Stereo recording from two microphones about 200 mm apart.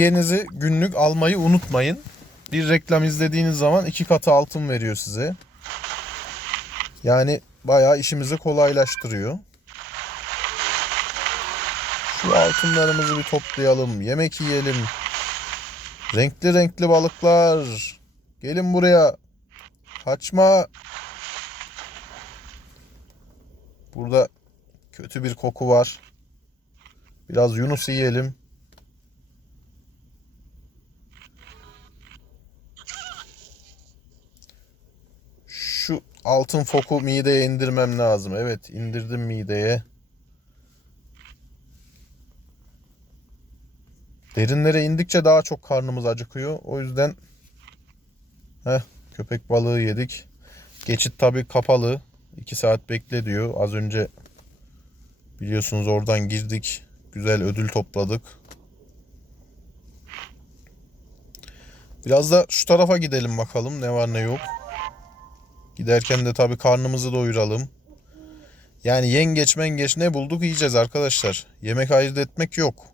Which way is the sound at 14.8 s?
55° right (ahead or behind).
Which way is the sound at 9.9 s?
60° right (ahead or behind).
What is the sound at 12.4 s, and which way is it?
Speech, 15° left (ahead or behind).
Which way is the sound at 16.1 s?
15° left (ahead or behind).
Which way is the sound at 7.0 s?
15° left (ahead or behind).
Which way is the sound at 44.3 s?
15° left (ahead or behind).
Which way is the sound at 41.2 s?
60° right (ahead or behind).